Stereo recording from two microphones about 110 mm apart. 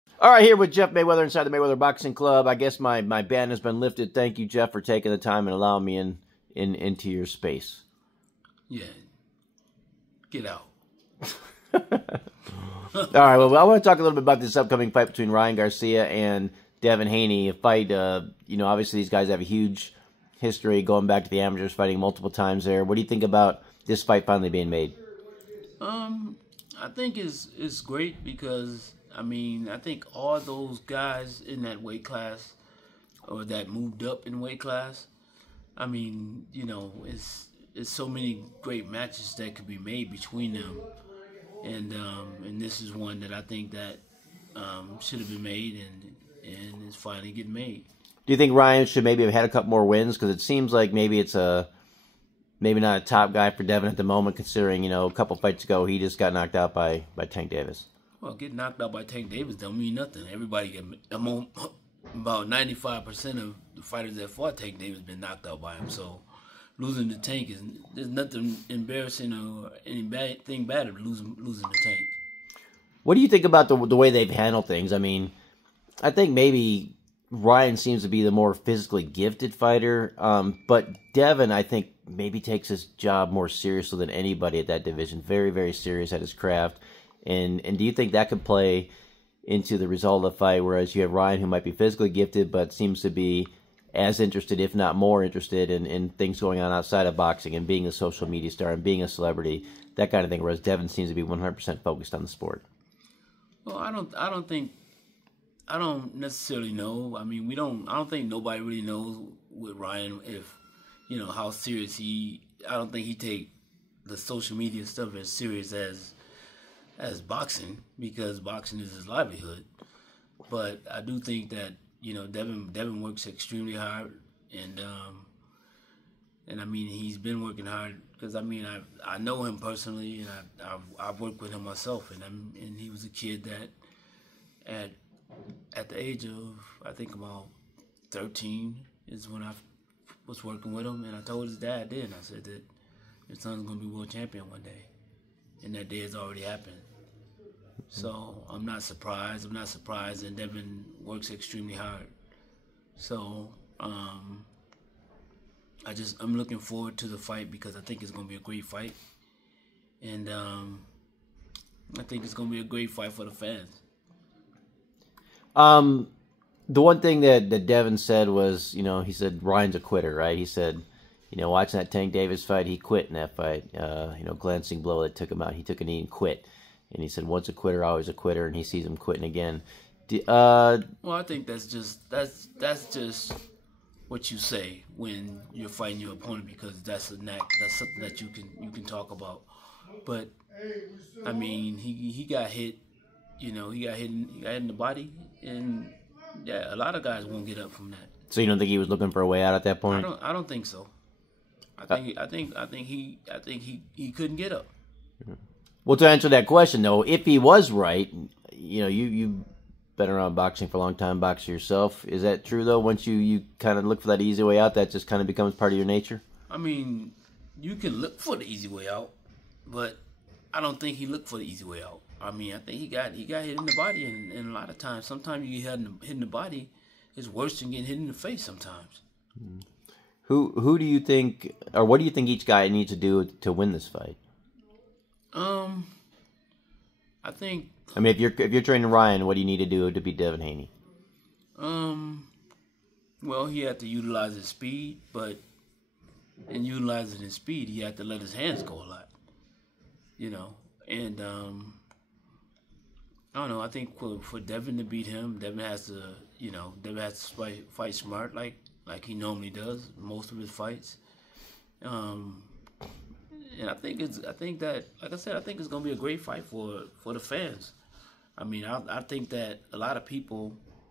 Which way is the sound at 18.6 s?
15° left (ahead or behind).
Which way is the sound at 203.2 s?
10° left (ahead or behind).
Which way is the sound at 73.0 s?
20° left (ahead or behind).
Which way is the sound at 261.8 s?
15° left (ahead or behind).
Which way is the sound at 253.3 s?
15° left (ahead or behind).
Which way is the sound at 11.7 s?
5° right (ahead or behind).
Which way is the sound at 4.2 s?
25° left (ahead or behind).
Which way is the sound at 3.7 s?
40° left (ahead or behind).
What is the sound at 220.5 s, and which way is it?
Speech, 15° left (ahead or behind).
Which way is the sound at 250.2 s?
15° left (ahead or behind).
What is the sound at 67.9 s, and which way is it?
Speech, 15° left (ahead or behind).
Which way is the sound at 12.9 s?
15° left (ahead or behind).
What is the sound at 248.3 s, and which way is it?
Speech, 15° left (ahead or behind).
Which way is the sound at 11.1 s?
15° left (ahead or behind).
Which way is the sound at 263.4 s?
15° left (ahead or behind).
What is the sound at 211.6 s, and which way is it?
Speech, 5° left (ahead or behind).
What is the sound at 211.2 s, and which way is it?
Speech, 15° left (ahead or behind).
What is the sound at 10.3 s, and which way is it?
Speech, 20° left (ahead or behind).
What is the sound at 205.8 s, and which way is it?
Speech, 25° left (ahead or behind).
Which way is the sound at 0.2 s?
15° left (ahead or behind).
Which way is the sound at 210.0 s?
30° left (ahead or behind).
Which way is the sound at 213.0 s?
20° left (ahead or behind).